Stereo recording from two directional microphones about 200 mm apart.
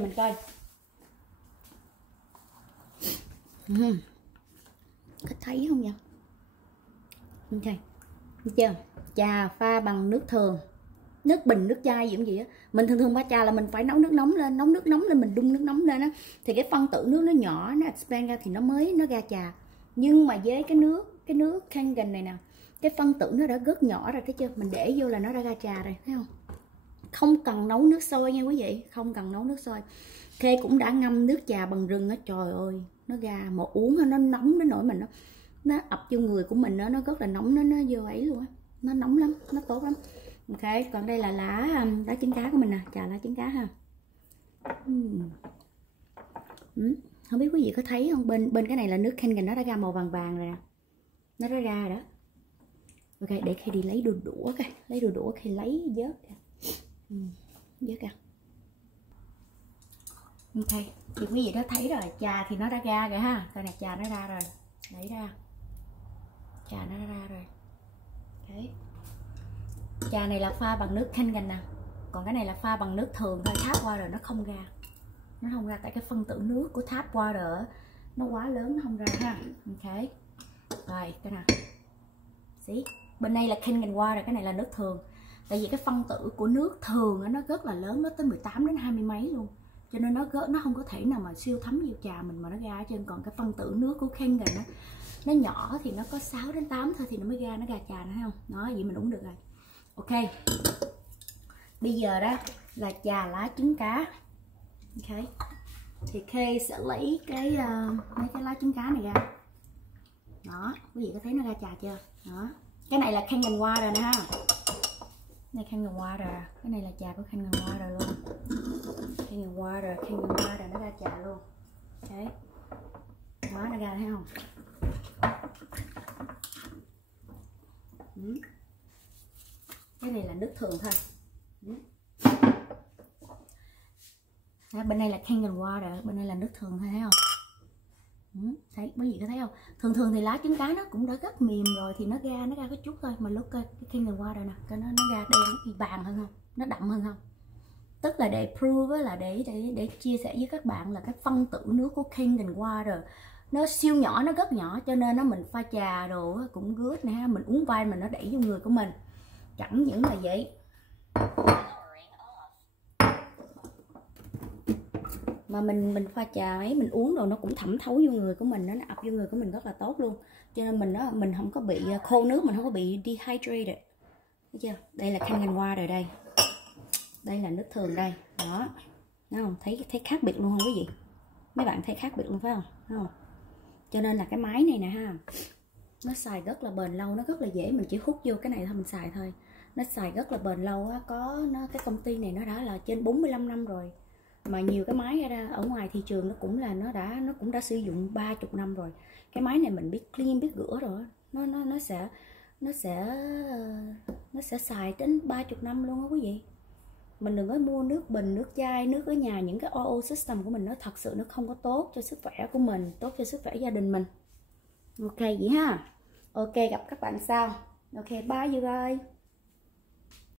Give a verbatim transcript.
mình coi. Uhm. Có thấy không vậy? Ok, thấy chưa? Trà pha bằng nước thường, nước bình, nước chai gì cũng vậy á. Mình thường thường pha trà là mình phải nấu nước nóng lên, nấu nước nóng lên, mình đun nước nóng lên á, thì cái phân tử nước nó nhỏ, nó expand ra thì nó mới nó ra trà. Nhưng mà với cái nước cái nước Kangen này nè, cái phân tử nó đã rất nhỏ rồi, thấy chưa? Mình để vô là nó đã ra trà rồi, thấy không? Không cần nấu nước sôi nha quý vị, không cần nấu nước sôi. Khê cũng đã ngâm nước trà bằng rừng á, trời ơi, nó ra mà uống nó nóng đến nỗi mình nó nó ập vô người của mình đó, nó rất là nóng, nó nó vô ấy luôn á, nó nóng lắm, nó tốt lắm. Ok, còn đây là lá lá trứng cá của mình nè, trà lá trứng cá ha. uhm. uhm. Không biết quý vị có thấy không, bên bên cái này là nước Kangen nó đã ra màu vàng vàng rồi nè, nó đã ra rồi đó. Ok, để khi đi lấy đũa đũa kìa, lấy đũa đũa khi lấy vớt kìa. uhm. Vớt kìa. Ok, thì quý vị đã thấy rồi, trà thì nó đã ra rồi ha, coi nè, trà nó ra rồi, lấy ra, trà nó đã ra rồi. Okay. Trà này là pha bằng nước Kangen nè, còn cái này là pha bằng nước thường thôi, tap water nó không ra, nó không ra tại cái phân tử nước của tap water nó quá lớn, nó không ra ha. Ok, rồi cái nào, see, bên đây là Kangen water, cái này là nước thường, tại vì cái phân tử của nước thường nó rất là lớn, nó tới mười tám đến hai mươi mấy luôn, cho nên nó nó không có thể nào mà siêu thấm vô trà mình mà nó ra. Trên còn cái phân tử nước của Kangen nó nó nhỏ thì nó có sáu đến tám thôi thì nó mới ra, nó ra trà nữa, thấy không? Đó, vậy mình uống được rồi. Ok, bây giờ đó là trà lá trứng cá. Ok, thì Khê sẽ lấy cái uh, mấy cái lá trứng cá này ra. Đó, quý vị có thấy nó ra trà chưa? Đó, cái này là Kangen water nè ha, này Kangen water, cái này là trà của Kangen water luôn. Kangen water, Kangen water nó ra trà luôn. Ok, đó, nó ra thấy không? Ừ. Cái này là nước thường thôi. Ừ. Đó, bên này là Kangen water, bên này là nước thường thôi, thấy không? Ừ. Thấy, quý vị có thấy không? Thường thường thì lá trứng cá nó cũng đã rất mềm rồi thì nó ra, nó ra có chút thôi, mà lúc coi cái Kangen water nè, coi nó nó ra đen vàng hơn không? Nó đậm hơn không? Tức là để prove là để để để chia sẻ với các bạn là cái phân tử nước của Kangen water nó siêu nhỏ, nó rất nhỏ, cho nên nó mình pha trà đồ cũng good nè, mình uống vai mình nó đẩy vô người của mình. Chẳng những là vậy mà mình mình pha trà ấy, mình uống rồi nó cũng thẩm thấu vô người của mình, nó ập vô người của mình rất là tốt luôn, cho nên mình nó mình không có bị khô nước, mình không có bị dehydrated, thấy chưa? Đây là Kangen water đây, đây là nước thường đây, đó, thấy không? Thấy thấy khác biệt luôn không quý vị? Mấy bạn thấy khác biệt luôn phải không? Thấy không? Cho nên là cái máy này nè ha, nó xài rất là bền lâu, nó rất là dễ, mình chỉ hút vô cái này thôi mình xài thôi, nó xài rất là bền lâu á. Có nó cái công ty này nó đã là trên bốn mươi lăm năm rồi, mà nhiều cái máy ra ở ngoài thị trường nó cũng là nó đã nó cũng đã sử dụng ba mươi năm rồi. Cái máy này mình biết clean, biết rửa rồi, nó nó nó sẽ nó sẽ nó sẽ xài đến ba mươi năm luôn á quý vị. Mình đừng có mua nước bình, nước chai, nước ở nhà, những cái o o system của mình nó thật sự nó không có tốt cho sức khỏe của mình, tốt cho sức khỏe gia đình mình. Ok vậy ha. Ok, gặp các bạn sau. Ok, bye you guys.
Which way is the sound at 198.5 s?
35° left (ahead or behind).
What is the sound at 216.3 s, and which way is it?
Speech, 5° right (ahead or behind).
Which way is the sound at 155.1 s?
10° left (ahead or behind).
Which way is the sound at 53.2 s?
40° right (ahead or behind).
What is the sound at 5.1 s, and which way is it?
A woman's voice, 55° right (ahead or behind).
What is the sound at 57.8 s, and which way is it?
Speech, 40° right (ahead or behind).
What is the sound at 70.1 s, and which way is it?
Speech, 20° left (ahead or behind).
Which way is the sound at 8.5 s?
50° right (ahead or behind).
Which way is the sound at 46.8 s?
45° right (ahead or behind).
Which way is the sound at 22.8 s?
50° right (ahead or behind).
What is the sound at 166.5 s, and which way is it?
A woman's voice, 20° left (ahead or behind).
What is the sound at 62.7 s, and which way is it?
Speech, 15° left (ahead or behind).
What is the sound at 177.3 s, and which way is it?
A woman's voice, 40° left (ahead or behind).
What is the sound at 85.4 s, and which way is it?
Speech, 20° left (ahead or behind).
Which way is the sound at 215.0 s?
5° right (ahead or behind).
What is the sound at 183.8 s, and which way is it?
A woman's voice, 40° left (ahead or behind).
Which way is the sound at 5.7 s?
30° right (ahead or behind).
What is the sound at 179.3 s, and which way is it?
A woman's voice, 40° left (ahead or behind).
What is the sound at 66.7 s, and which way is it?
Speech, 20° left (ahead or behind).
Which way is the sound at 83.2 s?
15° left (ahead or behind).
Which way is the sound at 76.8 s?
15° left (ahead or behind).